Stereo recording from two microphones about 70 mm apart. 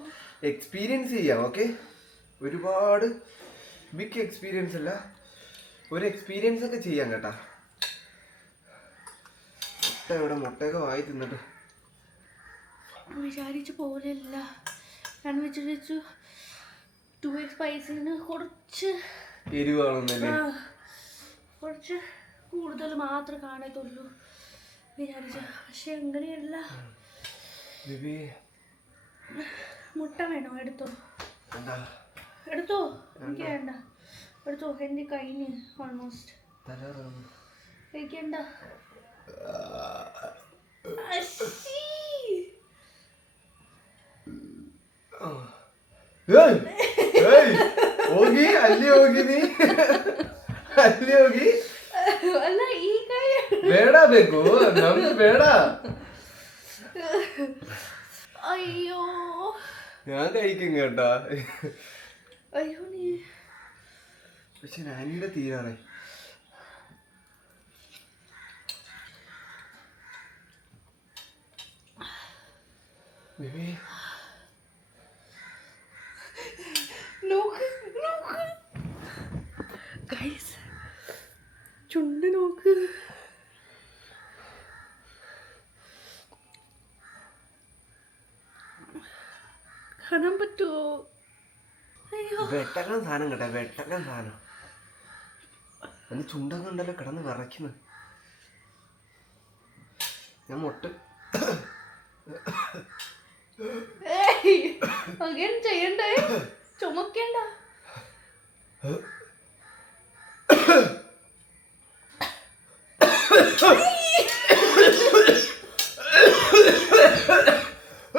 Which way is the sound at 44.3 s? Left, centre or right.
Left.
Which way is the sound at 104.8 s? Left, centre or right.
Left.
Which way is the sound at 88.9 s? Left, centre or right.
Right.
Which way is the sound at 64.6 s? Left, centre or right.
Centre.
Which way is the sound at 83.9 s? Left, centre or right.
Centre.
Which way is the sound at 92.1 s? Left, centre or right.
Centre.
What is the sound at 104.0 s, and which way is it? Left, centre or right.
Laughter, centre.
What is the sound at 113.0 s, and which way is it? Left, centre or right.
Cough, left.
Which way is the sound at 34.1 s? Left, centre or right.
Centre.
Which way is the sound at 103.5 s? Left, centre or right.
Left.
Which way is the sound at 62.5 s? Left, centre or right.
Centre.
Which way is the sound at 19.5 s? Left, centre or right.
Centre.